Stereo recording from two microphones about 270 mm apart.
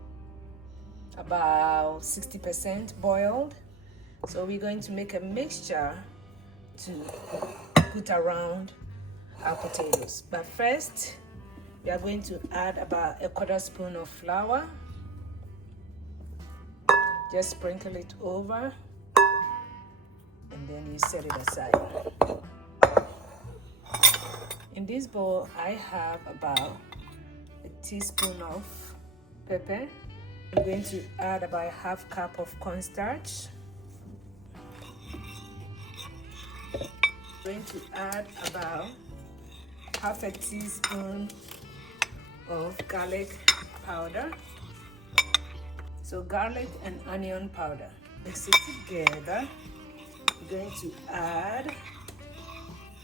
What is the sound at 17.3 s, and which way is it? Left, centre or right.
Speech, right.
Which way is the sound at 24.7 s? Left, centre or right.
Right.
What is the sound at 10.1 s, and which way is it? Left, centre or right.
Speech, centre.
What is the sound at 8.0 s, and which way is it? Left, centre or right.
Speech, right.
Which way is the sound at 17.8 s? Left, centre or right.
Right.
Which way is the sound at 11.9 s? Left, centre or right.
Right.